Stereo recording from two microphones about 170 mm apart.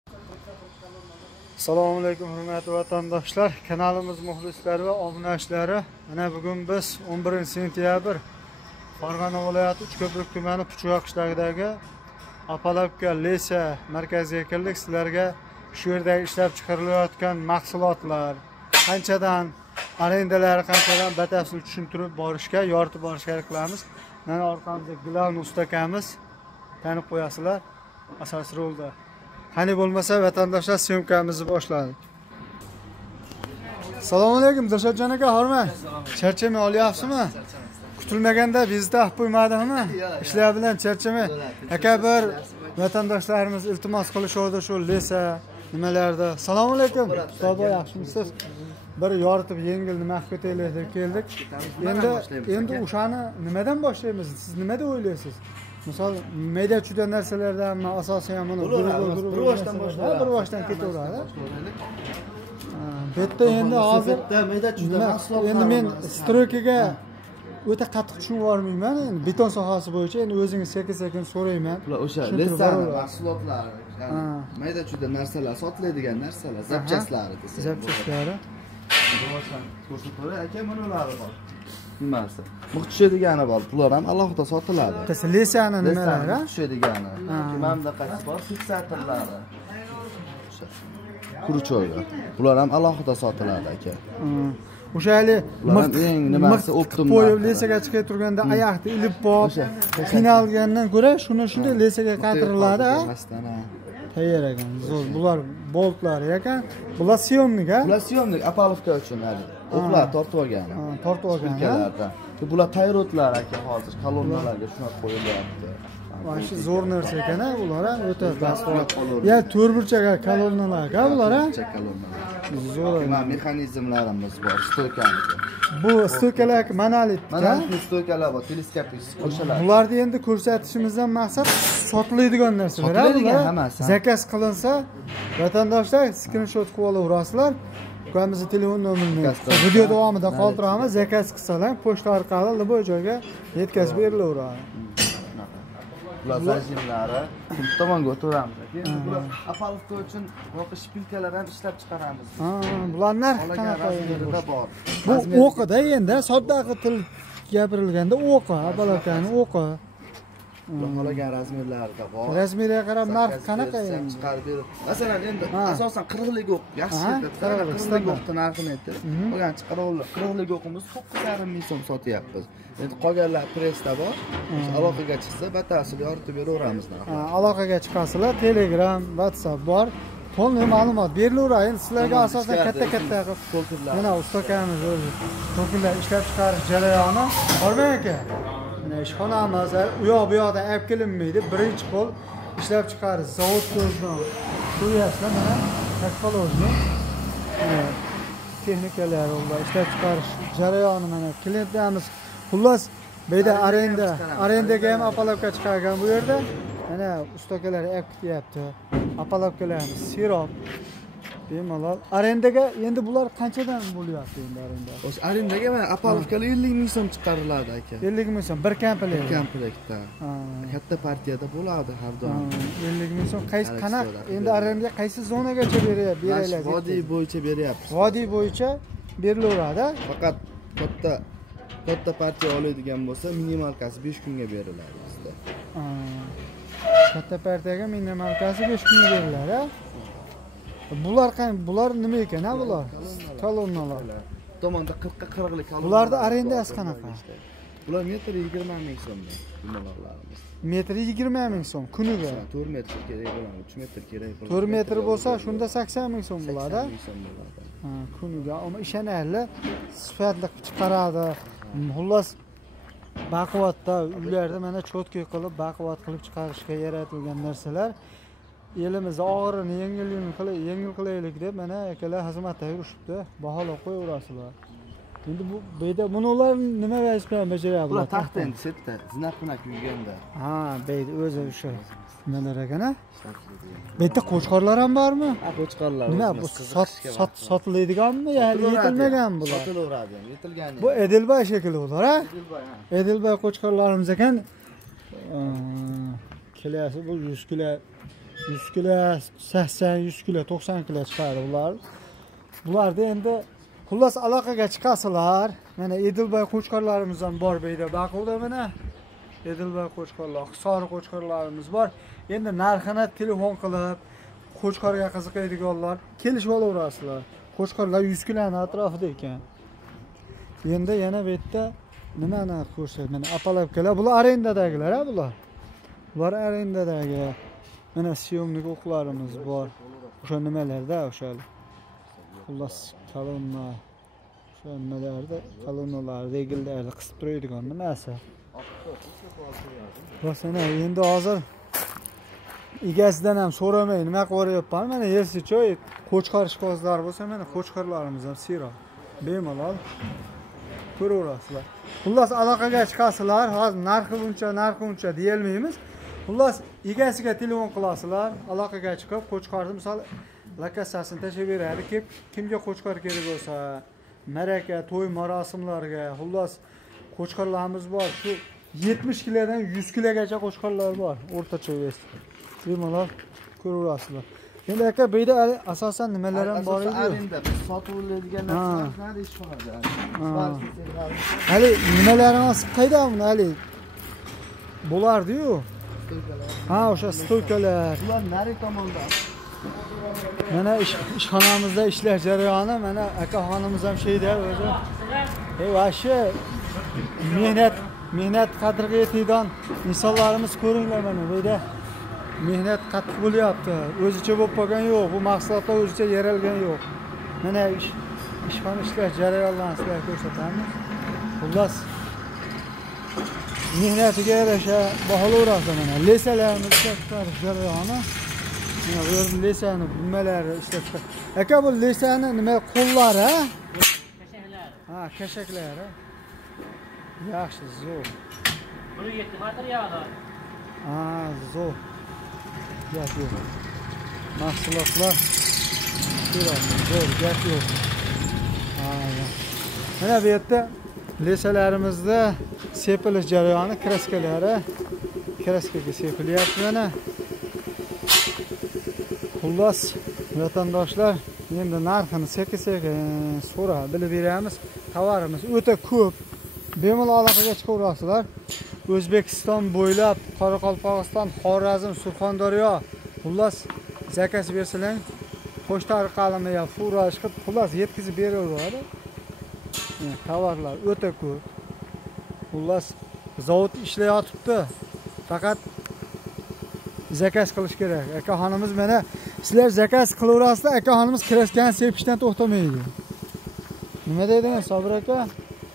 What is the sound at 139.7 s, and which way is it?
Speech, 20° right (ahead or behind).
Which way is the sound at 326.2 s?
15° right (ahead or behind).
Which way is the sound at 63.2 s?
30° right (ahead or behind).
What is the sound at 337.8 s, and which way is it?
Speech, 10° left (ahead or behind).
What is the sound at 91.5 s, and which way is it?
Speech, 30° left (ahead or behind).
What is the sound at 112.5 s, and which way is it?
A man's voice, 40° left (ahead or behind).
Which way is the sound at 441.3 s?
Centre (ahead or behind).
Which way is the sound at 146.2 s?
25° left (ahead or behind).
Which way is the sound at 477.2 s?
10° right (ahead or behind).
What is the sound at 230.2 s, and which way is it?
Speech, 55° right (ahead or behind).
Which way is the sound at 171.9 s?
65° right (ahead or behind).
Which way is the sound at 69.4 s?
20° right (ahead or behind).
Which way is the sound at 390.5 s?
5° left (ahead or behind).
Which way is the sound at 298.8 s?
45° right (ahead or behind).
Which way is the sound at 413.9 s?
15° right (ahead or behind).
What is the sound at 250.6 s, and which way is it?
Speech, 15° right (ahead or behind).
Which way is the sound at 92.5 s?
45° left (ahead or behind).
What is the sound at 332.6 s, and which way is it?
Speech, 25° right (ahead or behind).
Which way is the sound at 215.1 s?
60° right (ahead or behind).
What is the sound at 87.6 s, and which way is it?
Speech, 35° left (ahead or behind).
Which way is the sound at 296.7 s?
40° right (ahead or behind).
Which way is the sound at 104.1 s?
30° right (ahead or behind).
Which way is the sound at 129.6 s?
15° right (ahead or behind).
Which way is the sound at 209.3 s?
15° right (ahead or behind).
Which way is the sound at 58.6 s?
55° right (ahead or behind).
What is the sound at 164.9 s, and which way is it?
Speech, 65° right (ahead or behind).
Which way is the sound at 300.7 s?
40° right (ahead or behind).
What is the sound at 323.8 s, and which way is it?
Speech, 20° right (ahead or behind).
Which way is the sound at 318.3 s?
Centre (ahead or behind).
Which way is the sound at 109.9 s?
55° left (ahead or behind).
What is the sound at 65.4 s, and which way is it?
A woman's voice, 30° right (ahead or behind).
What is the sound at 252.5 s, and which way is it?
Speech, 65° right (ahead or behind).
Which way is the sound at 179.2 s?
20° right (ahead or behind).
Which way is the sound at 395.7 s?
5° right (ahead or behind).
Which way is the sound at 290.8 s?
10° right (ahead or behind).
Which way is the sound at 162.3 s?
20° right (ahead or behind).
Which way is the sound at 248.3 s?
65° right (ahead or behind).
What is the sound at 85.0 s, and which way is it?
Speech, 15° right (ahead or behind).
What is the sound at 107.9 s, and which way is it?
Speech, 55° left (ahead or behind).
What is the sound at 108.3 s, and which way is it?
A man's voice, 35° left (ahead or behind).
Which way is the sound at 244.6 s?
70° right (ahead or behind).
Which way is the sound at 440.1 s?
10° right (ahead or behind).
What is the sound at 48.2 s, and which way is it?
Speech, 10° left (ahead or behind).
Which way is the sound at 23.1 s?
Centre (ahead or behind).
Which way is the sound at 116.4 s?
10° right (ahead or behind).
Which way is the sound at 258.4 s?
15° right (ahead or behind).